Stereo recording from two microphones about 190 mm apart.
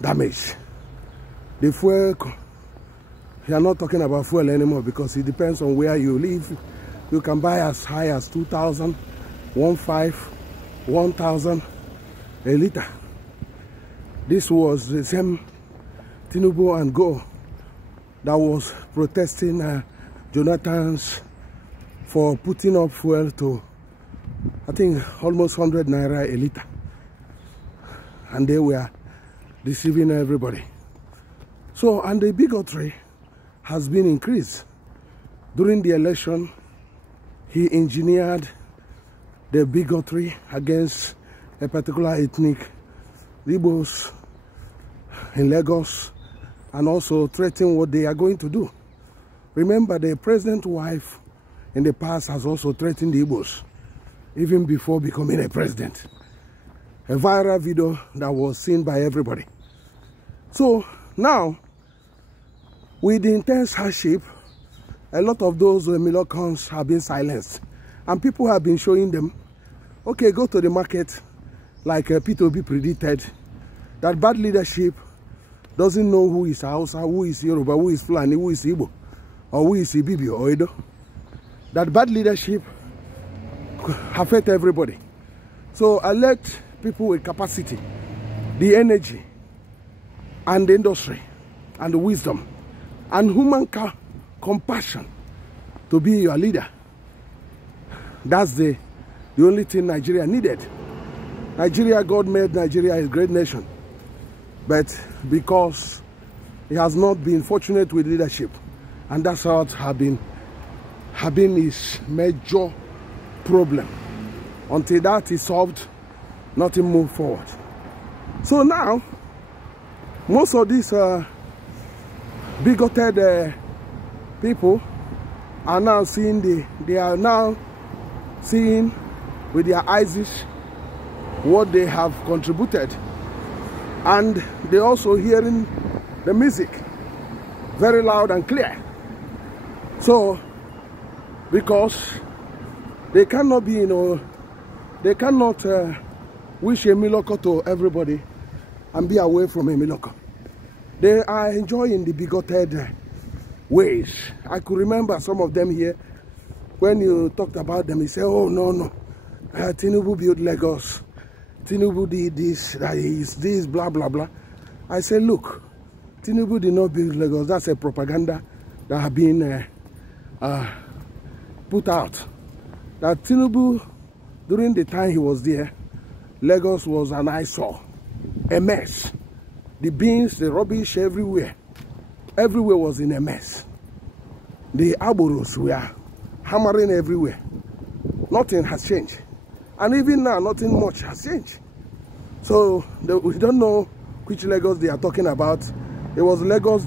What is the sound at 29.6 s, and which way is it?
Speech, 10° left (ahead or behind).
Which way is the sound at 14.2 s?
10° left (ahead or behind).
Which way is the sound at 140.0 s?
10° left (ahead or behind).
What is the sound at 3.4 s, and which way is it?
Speech, 10° left (ahead or behind).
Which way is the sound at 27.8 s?
15° left (ahead or behind).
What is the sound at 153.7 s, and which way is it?
Speech, 10° left (ahead or behind).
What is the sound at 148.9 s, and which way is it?
Speech, 15° left (ahead or behind).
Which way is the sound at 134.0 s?
10° left (ahead or behind).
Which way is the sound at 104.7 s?
15° left (ahead or behind).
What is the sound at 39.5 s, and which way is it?
Speech, 10° left (ahead or behind).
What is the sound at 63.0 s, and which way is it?
A man's voice, 15° left (ahead or behind).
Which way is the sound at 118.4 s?
15° left (ahead or behind).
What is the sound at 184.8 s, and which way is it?
Speech, 10° left (ahead or behind).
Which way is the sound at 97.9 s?
10° left (ahead or behind).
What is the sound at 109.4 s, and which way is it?
Speech, 10° left (ahead or behind).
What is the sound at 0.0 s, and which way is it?
Speech, 15° left (ahead or behind).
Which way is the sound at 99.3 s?
10° left (ahead or behind).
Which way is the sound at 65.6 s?
10° left (ahead or behind).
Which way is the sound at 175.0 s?
10° left (ahead or behind).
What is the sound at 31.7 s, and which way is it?
Speech, 10° left (ahead or behind).